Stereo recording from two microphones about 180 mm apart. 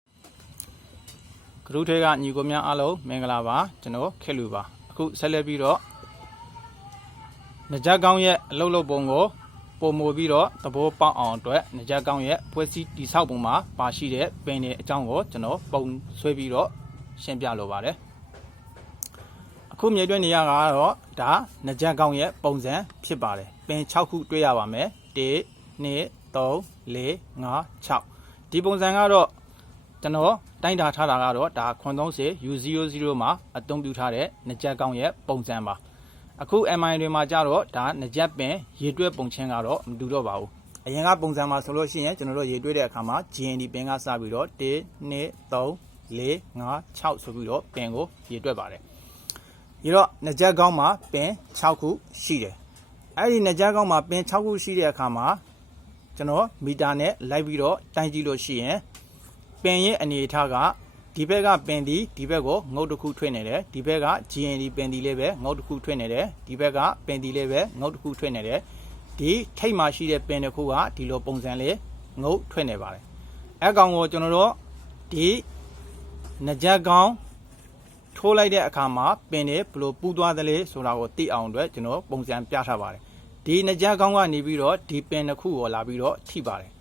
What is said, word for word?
ကရုထဲကညီကိုများအားလုံးမင်္ဂလာပါကျွန်တော်ခက်လူပါအခုဆက်လက်ပြီးတော့နကြကောင်းရဲ့အလုပ်လုပ်ပုံကိုပုံမိုပြီးတော့သဘောပေါက်အောင်အတွက်နကြကောင်းရဲ့ပွဲစည်းတိဆောက်ပုံမှာပါရှိတဲ့ပင်တွေအကြောင်းကိုကျွန်တော်ပုံဆွဲပြီးတော့ရှင်းပြလိုပါတယ်အခုမြင်တွေ့နေရတာကတော့ဒါနကြကောင်းရဲ့ပုံစံဖြစ်ပါတယ်ပင်၆ခုတွေ့ရပါမယ်၁ ၂ ၃ ၄ ၅ ၆ဒီပုံစံကတော့ကျွန်တော်တိုင်းတာထားတာကတော့ဒါခွန်သုံးဆယ် ယူ ဇီးရိုး ဇီးရိုး မှာအသုံးပြုထားတဲ့နကြကောင်းရဲ့ပုံစံပါအခု အမ် အိုင် တွေမှာကြတော့ဒါနကြပင်ရေတွဲပုံချင်းကတော့မတူတော့ပါဘူးအရင်ကပုံစံမှာဆိုလို့ရှိရင်ကျွန်တော်တို့ရေတွဲတဲ့အခါမှာ ဂျီ အန် ဒီ ပင်ကစပြီးတော့၁ ၂ ၃ ၄ ၅ ၆ဆိုပြီးတော့ပင်ကိုရေတွဲပါတယ်ဒီတော့နကြကောင်းမှာပင်၆ခုရှိတယ်အဲ့ဒီနကြကောင်းမှာပင်၆ခုရှိတဲ့အခါမှာကျွန်တော်မီတာနဲ့လိုက်ပြီးတော့တိုင်းကြည့်လို့ရှိရင်ပင်ရဲ့အနေအထားကဒီဘက်ကပင်ဒီဒီဘက်ကိုငုတ်တစ်ခုထွင်နေတယ်ဒီဘက်က ဂျီ အန် ဒီ ပင်ဒီလေးပဲငုတ်တစ်ခုထွင်နေတယ်ဒီဘက်ကပင်ဒီလေးပဲငုတ်တစ်ခုထွင်နေတယ်ဒီထိပ်မှာရှိတဲ့ပင်တစ်ခုကဒီလိုပုံစံလေးငုတ်ထွင်နေပါတယ်အဲကောင်ကိုကျွန်တော်တို့ဒီနကြကောင်းထိုးလိုက်တဲ့အခါမှာပင်တွေဘလို့ပူးသွားသလဲဆိုတာကိုသိအောင်အတွက်ကျွန်တော်ပုံစံပြထားပါတယ်ဒီနကြကောင်းကနေပြီးတော့ဒီပင်တစ်ခုကိုလာပြီးတော့ထိပါတယ်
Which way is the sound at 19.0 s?
15° right (ahead or behind).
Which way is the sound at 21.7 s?
10° right (ahead or behind).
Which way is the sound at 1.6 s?
5° right (ahead or behind).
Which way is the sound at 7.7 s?
10° right (ahead or behind).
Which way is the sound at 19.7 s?
10° right (ahead or behind).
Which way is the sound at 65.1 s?
10° right (ahead or behind).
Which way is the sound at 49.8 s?
15° right (ahead or behind).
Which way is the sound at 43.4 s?
15° right (ahead or behind).